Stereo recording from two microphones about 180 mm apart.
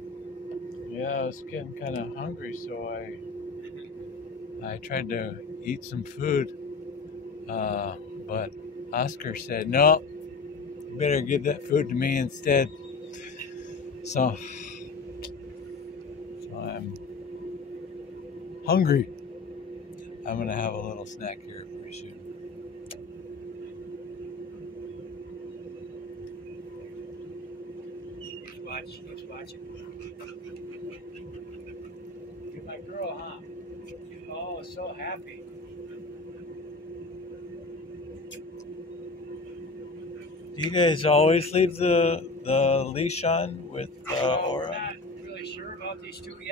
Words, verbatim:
Yeah, I was getting kind of hungry, so I I tried to eat some food, uh, but Oscar said, no, you better give that food to me instead. So, so I'm hungry. I'm gonna have a little snack here pretty soon. Watch, let's watch it. You're my girl, huh? Oh, so happy. Do you guys always leave the the leash on with uh, Aura? I'm not really sure about these two yet.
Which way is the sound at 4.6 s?
50° left (ahead or behind).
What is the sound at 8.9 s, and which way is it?
Speech, 55° left (ahead or behind).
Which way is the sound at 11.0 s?
40° left (ahead or behind).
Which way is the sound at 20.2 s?
50° left (ahead or behind).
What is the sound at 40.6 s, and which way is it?
A man's voice, 25° left (ahead or behind).